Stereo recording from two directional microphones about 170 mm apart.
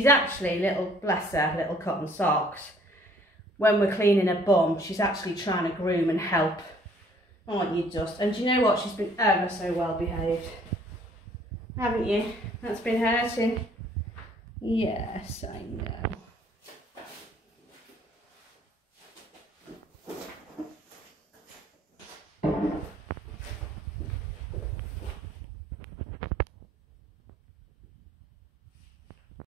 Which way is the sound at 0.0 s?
10° left (ahead or behind).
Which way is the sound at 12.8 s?
10° left (ahead or behind).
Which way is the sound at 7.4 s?
30° left (ahead or behind).